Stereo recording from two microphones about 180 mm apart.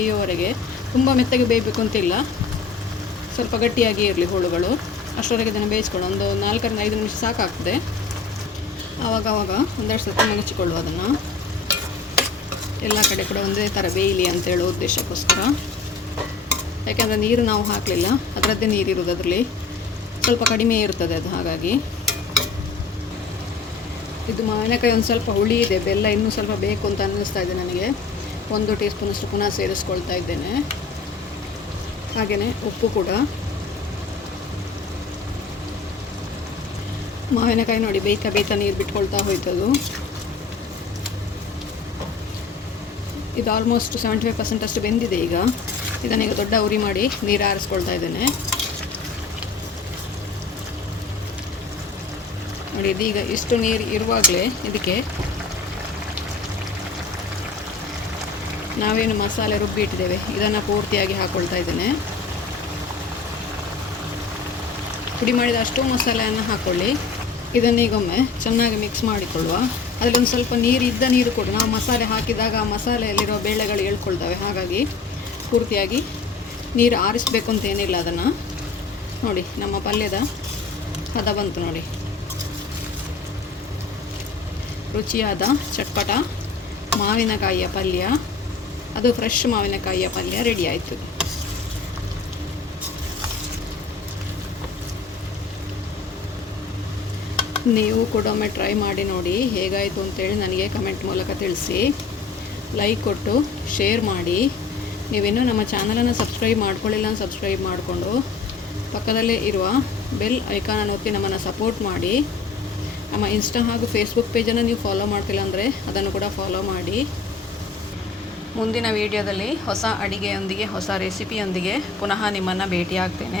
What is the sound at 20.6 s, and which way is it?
Speech, 50° left (ahead or behind).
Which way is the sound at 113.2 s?
55° left (ahead or behind).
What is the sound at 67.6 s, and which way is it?
Speech, 55° left (ahead or behind).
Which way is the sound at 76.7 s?
55° left (ahead or behind).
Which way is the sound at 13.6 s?
55° left (ahead or behind).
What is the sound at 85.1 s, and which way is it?
Speech, 55° left (ahead or behind).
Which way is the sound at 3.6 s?
50° left (ahead or behind).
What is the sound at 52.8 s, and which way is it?
Speech, 50° left (ahead or behind).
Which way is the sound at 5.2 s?
50° left (ahead or behind).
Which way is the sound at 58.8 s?
50° left (ahead or behind).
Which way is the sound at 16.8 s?
50° left (ahead or behind).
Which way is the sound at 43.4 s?
55° left (ahead or behind).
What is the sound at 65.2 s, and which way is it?
Speech, 50° left (ahead or behind).